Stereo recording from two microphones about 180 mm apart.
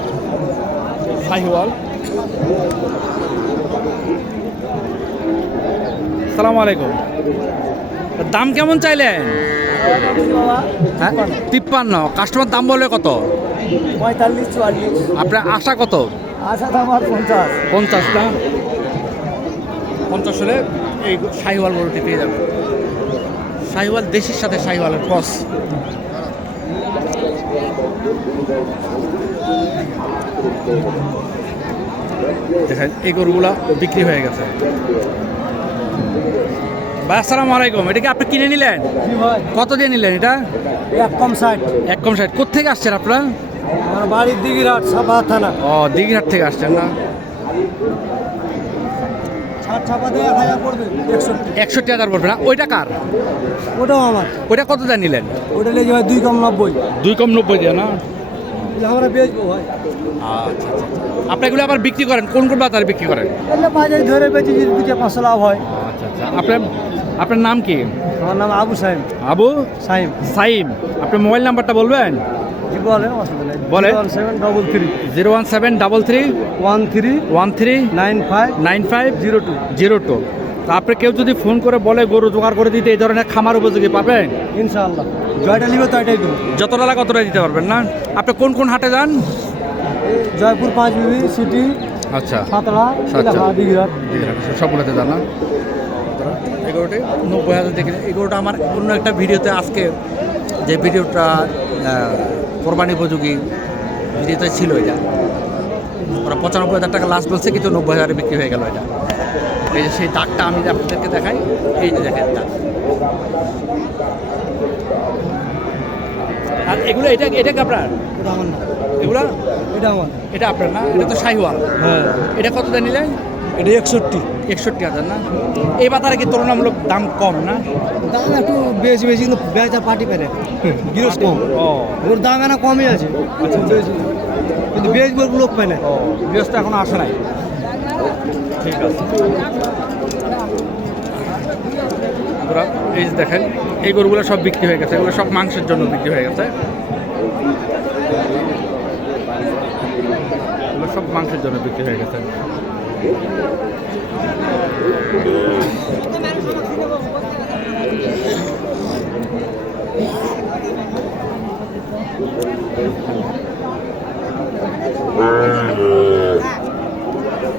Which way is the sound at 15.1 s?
20° right (ahead or behind).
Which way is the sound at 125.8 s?
10° right (ahead or behind).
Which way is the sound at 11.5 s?
25° right (ahead or behind).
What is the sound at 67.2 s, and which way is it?
A man's voice, centre (ahead or behind).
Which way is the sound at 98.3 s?
10° right (ahead or behind).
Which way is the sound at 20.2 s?
10° right (ahead or behind).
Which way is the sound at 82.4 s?
15° right (ahead or behind).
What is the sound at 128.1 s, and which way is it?
A man's voice, 70° right (ahead or behind).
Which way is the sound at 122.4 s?
5° right (ahead or behind).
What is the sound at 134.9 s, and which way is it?
A man's voice, 65° right (ahead or behind).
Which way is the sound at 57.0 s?
30° right (ahead or behind).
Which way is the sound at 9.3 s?
60° right (ahead or behind).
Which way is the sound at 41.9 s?
30° right (ahead or behind).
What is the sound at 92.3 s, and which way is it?
Speech, 20° right (ahead or behind).